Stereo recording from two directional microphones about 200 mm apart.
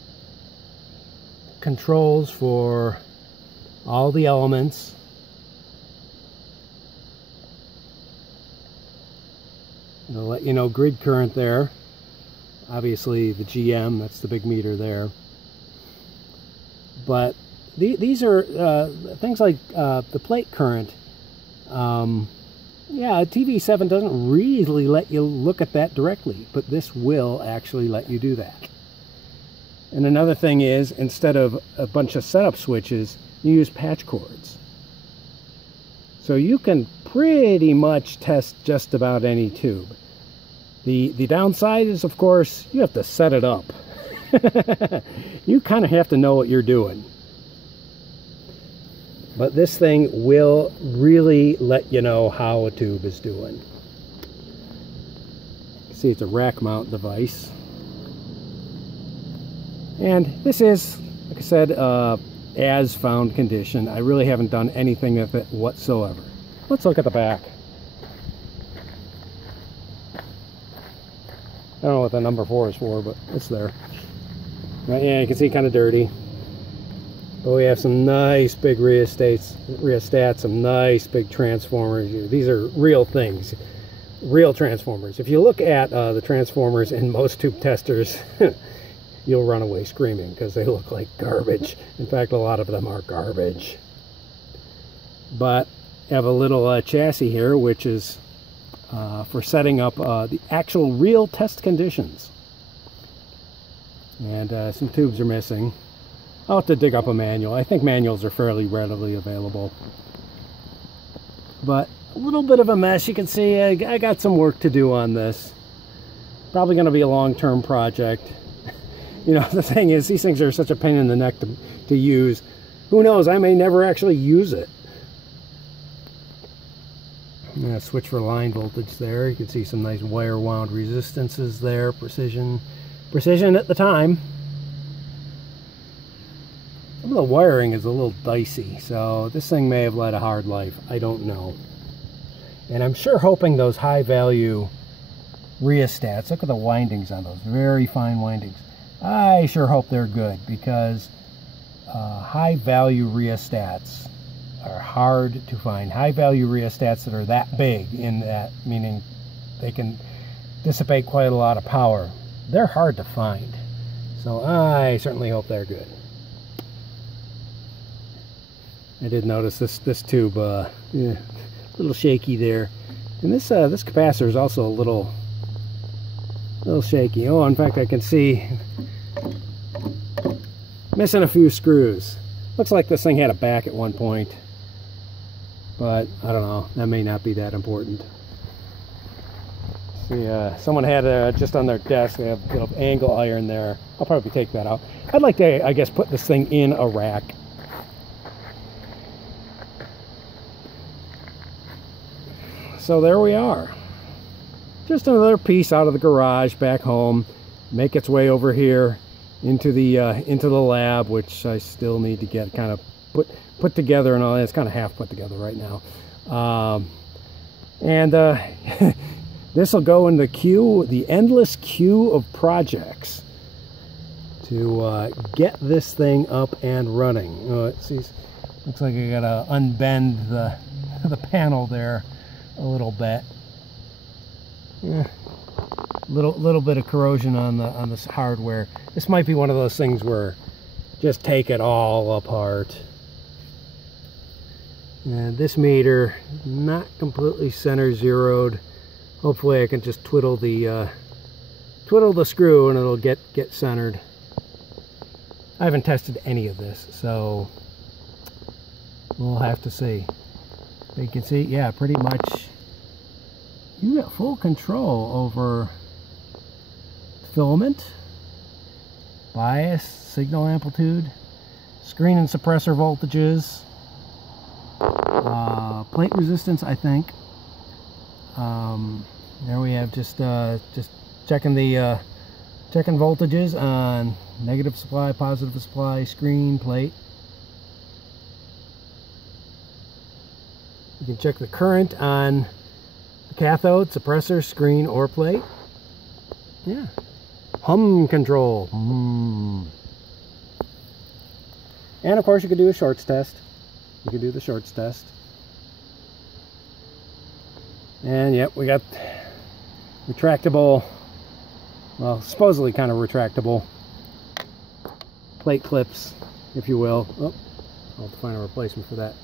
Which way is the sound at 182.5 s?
25° left (ahead or behind).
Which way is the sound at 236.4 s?
30° left (ahead or behind).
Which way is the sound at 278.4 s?
10° left (ahead or behind).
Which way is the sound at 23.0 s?
25° left (ahead or behind).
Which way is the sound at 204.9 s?
25° left (ahead or behind).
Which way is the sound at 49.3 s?
25° left (ahead or behind).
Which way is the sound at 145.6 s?
20° left (ahead or behind).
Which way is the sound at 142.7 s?
20° left (ahead or behind).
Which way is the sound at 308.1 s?
20° left (ahead or behind).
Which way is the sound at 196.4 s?
5° right (ahead or behind).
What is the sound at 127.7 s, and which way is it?
Speech, 15° left (ahead or behind).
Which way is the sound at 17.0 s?
25° left (ahead or behind).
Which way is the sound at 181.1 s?
25° left (ahead or behind).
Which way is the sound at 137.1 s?
20° left (ahead or behind).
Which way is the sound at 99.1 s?
20° left (ahead or behind).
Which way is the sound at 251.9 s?
20° left (ahead or behind).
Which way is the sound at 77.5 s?
20° left (ahead or behind).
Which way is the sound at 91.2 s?
25° left (ahead or behind).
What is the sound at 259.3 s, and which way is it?
Speech, 20° left (ahead or behind).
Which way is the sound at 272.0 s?
20° left (ahead or behind).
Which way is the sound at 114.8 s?
25° left (ahead or behind).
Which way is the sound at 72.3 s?
10° left (ahead or behind).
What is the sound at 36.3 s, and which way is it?
Speech, 25° left (ahead or behind).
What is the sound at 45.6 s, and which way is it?
Speech, 25° left (ahead or behind).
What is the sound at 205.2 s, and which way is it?
Speech, 25° left (ahead or behind).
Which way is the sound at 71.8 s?
5° right (ahead or behind).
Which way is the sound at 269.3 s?
20° left (ahead or behind).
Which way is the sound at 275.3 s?
20° left (ahead or behind).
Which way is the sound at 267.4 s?
20° left (ahead or behind).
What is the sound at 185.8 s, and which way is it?
Speech, 20° left (ahead or behind).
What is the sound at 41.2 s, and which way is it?
Speech, 25° left (ahead or behind).